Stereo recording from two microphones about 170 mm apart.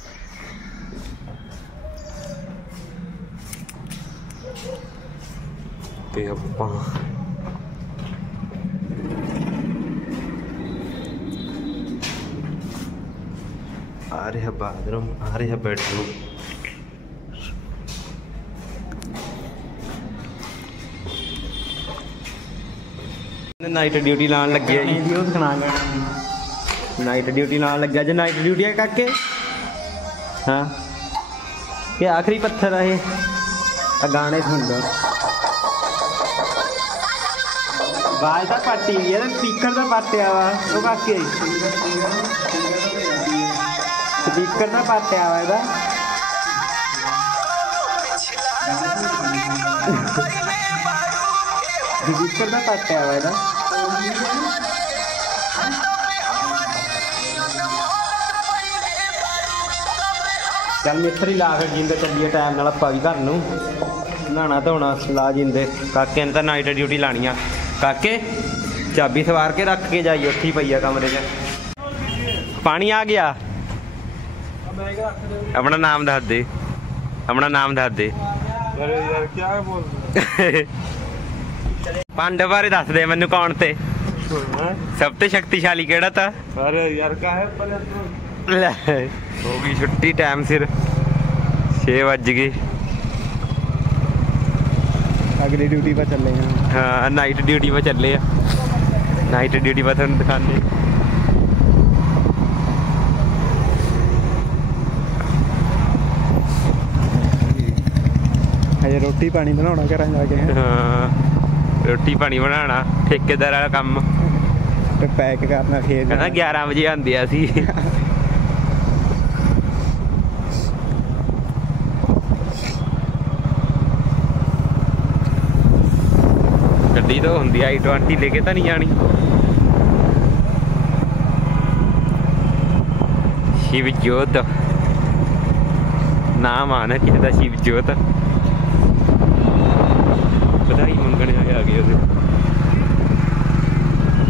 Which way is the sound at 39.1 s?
5° left (ahead or behind).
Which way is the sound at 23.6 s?
15° left (ahead or behind).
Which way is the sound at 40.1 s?
20° left (ahead or behind).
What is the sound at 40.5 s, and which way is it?
Speech, centre (ahead or behind).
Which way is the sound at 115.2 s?
75° right (ahead or behind).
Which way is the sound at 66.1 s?
5° right (ahead or behind).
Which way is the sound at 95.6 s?
75° right (ahead or behind).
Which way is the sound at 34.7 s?
5° right (ahead or behind).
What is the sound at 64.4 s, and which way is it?
A man's voice, 35° left (ahead or behind).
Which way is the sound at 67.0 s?
15° right (ahead or behind).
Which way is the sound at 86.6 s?
50° right (ahead or behind).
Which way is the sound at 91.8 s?
Centre (ahead or behind).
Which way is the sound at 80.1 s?
5° left (ahead or behind).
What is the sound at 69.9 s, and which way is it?
A man's voice, 5° right (ahead or behind).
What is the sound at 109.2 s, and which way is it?
Speech, 55° right (ahead or behind).